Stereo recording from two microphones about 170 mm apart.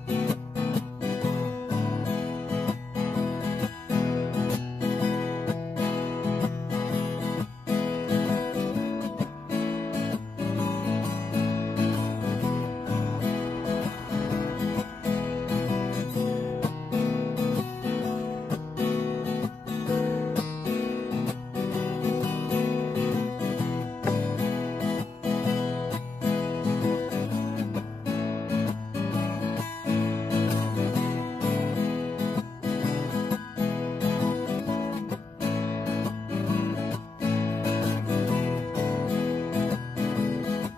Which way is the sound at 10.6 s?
15° left (ahead or behind).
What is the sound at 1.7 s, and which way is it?
Music, 20° left (ahead or behind).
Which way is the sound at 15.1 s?
15° left (ahead or behind).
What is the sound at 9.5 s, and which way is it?
Guitar, 15° left (ahead or behind).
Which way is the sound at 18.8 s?
15° left (ahead or behind).